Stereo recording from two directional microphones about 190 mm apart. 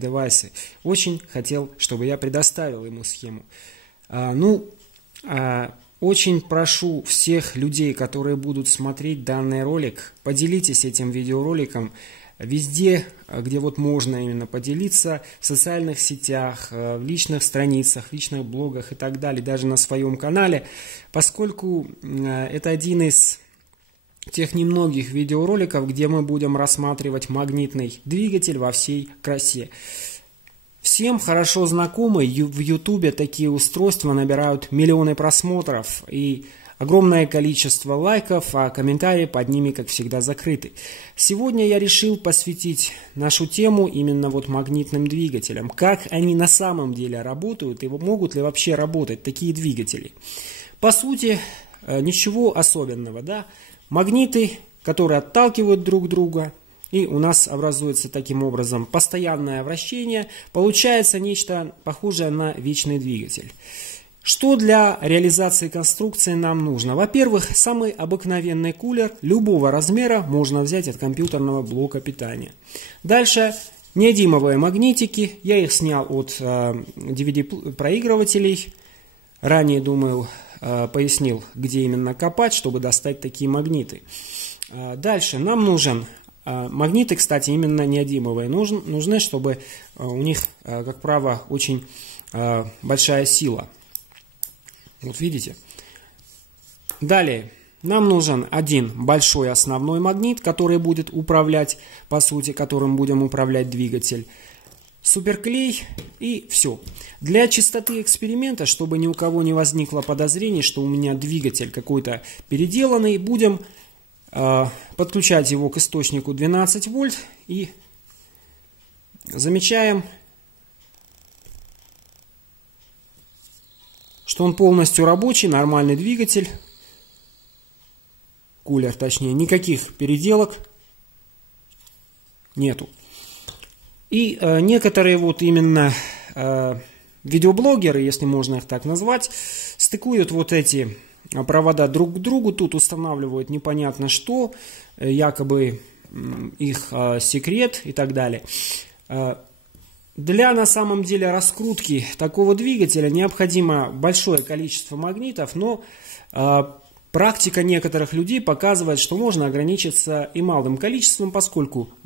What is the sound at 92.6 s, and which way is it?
Speech, 45° right (ahead or behind).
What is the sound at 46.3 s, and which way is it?
Speech, 45° right (ahead or behind).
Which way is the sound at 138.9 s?
50° right (ahead or behind).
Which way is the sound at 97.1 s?
45° right (ahead or behind).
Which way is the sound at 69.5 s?
45° right (ahead or behind).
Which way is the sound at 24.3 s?
50° right (ahead or behind).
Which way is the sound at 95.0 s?
50° right (ahead or behind).